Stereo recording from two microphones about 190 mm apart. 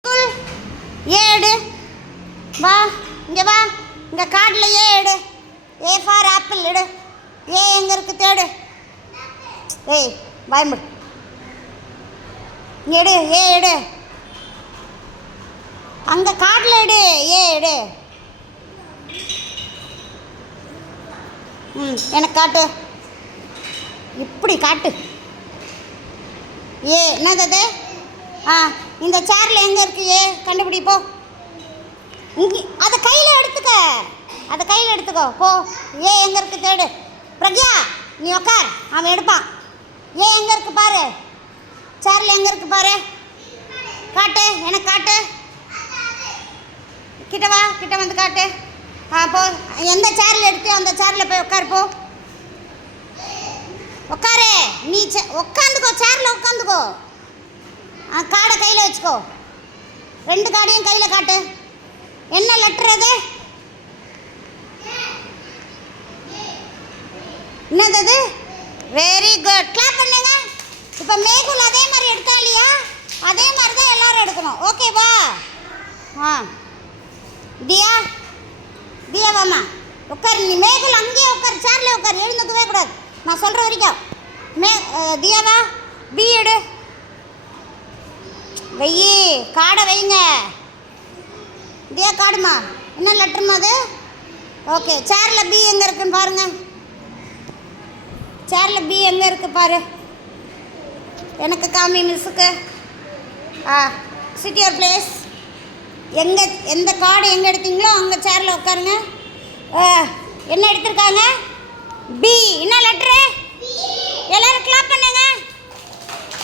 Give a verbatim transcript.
ஏடு வா இங்கே வா இங்கே கார்டில் ஏ எடு. ஏ ஃபார் ஆப்பிள் எடு. ஏ எங்கே இருக்குது தேடு. ஏய் பயமுடு இங்கே எடு. ஏ எடு. அங்கே கார்டில் எடு. ஏ எடு. ம் எனக்கு காட்டு. இப்படி காட்டு. ஏ என்னது? ஆ இந்த சேரில் எங்கே இருக்குது ஏ கண்டுபிடி போ. இங்கே அதை கையில் எடுத்துக்க. அதை கையில் எடுத்துக்கோ போ. ஏ எங்கே இருக்குது தேடு. பிரக்யா நீ உக்கார், அவன் எடுப்பான். ஏ எங்கே இருக்குது பாரு. சேரில் எங்கே இருக்குது பாரு. காட்டு எனக்கு காட்டு. கிட்ட வா, கிட்ட வந்து காட்டு. ஆ போ. எந்த சேரில் எடுத்து அந்த சேரில் போய் உட்கார் போ. உட்காரு நீ. சே உட்காந்துக்கோ, சேரில் உட்காந்துக்கோ. ஆ காடை கையில் வச்சுக்கோ. ரெண்டு காடையும் கையில் காட்டு. என்ன லெட்டர் அது? என்னது அது? வெரி குட், கிளாப் பண்ணுங்க. இப்போ மேகுல் அதே மாதிரி எடுத்தா இல்லையா, அதே மாதிரி தான் எல்லாரும் எடுக்கணும். ஓகேவா? ஆ தியா தியா வாமா உட்கார். நீ மேகுல் அங்கேயே உட்கார், சேரில் உட்கார், எழுந்துக்கவே கூடாது நான் சொல்கிற வரைக்கும். மே தியாவா பி எடு. வெய்யி காடை வைங்க. தியா காடுமா. என்ன லெட்டருமா அது? ஓகே சேரில் பி எங்கே இருக்குன்னு பாருங்கள். சேரில் பி எங்கே இருக்குது பாரு. எனக்கு காமி மிஸ்ஸுக்கு. ஆ சிட் யுவர் பிளேஸ். எங்கே எந்த கார்டு எங்கே எடுத்தீங்களோ அங்கே சேரில் உட்காருங்க. என்ன எடுத்திருக்காங்க? பி. என்ன லெட்ரு? எல்லோரும் கிளாப் பண்ணுங்க.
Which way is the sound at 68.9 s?
5° left (ahead or behind).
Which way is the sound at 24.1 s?
20° left (ahead or behind).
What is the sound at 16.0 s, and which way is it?
A child's voice, 20° left (ahead or behind).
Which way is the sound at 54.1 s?
10° left (ahead or behind).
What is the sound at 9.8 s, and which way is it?
A woman's voice, 15° left (ahead or behind).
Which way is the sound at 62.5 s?
20° left (ahead or behind).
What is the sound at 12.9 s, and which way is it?
A child's voice, 20° left (ahead or behind).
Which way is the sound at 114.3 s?
30° left (ahead or behind).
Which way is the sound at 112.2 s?
30° left (ahead or behind).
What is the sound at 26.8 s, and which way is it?
A child's voice, 15° left (ahead or behind).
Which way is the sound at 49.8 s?
15° left (ahead or behind).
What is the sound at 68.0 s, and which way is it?
A child's voice, 20° left (ahead or behind).